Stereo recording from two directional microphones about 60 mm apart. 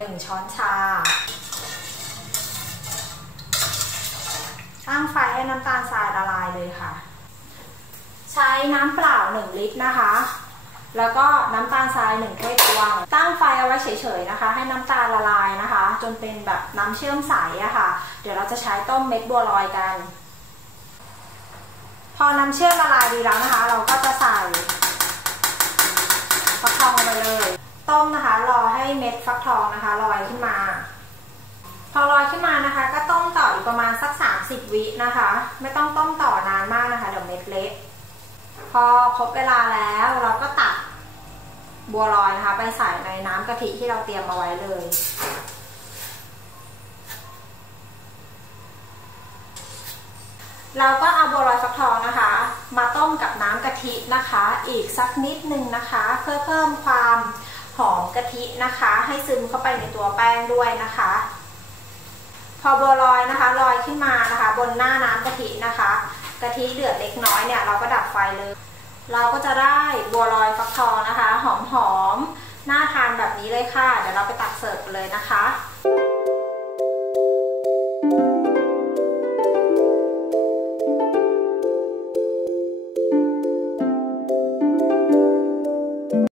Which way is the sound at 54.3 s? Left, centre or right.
Left.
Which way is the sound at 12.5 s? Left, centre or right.
Centre.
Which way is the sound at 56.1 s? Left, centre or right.
Centre.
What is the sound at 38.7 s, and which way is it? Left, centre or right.
A woman's voice, right.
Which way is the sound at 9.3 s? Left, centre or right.
Right.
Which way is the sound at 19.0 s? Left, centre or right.
Right.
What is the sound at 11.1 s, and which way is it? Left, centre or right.
A woman's voice, right.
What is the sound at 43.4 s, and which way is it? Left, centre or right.
A woman's voice, right.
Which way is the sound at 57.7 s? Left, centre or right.
Centre.